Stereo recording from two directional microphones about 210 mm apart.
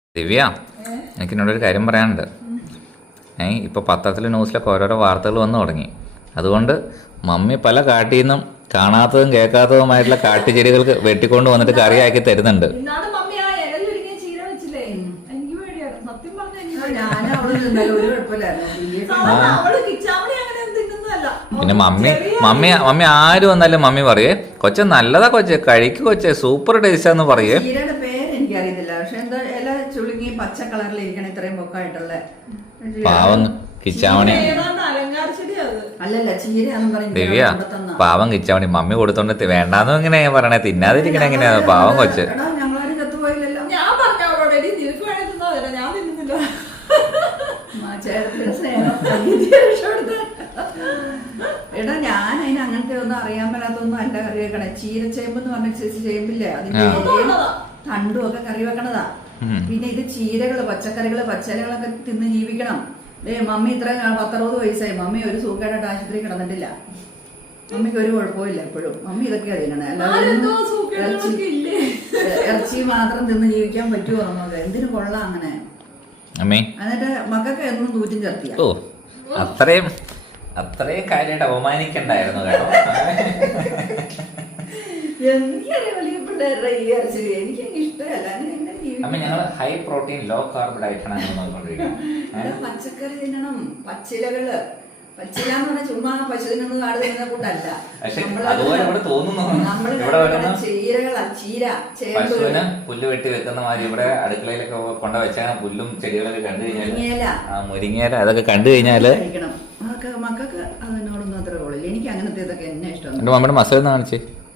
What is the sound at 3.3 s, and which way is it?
A man's voice, 5° left (ahead or behind).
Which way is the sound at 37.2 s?
Centre (ahead or behind).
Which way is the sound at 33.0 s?
35° left (ahead or behind).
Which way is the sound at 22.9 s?
Centre (ahead or behind).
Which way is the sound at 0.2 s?
Centre (ahead or behind).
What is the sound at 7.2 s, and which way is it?
A man's voice, 25° left (ahead or behind).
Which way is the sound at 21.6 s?
25° left (ahead or behind).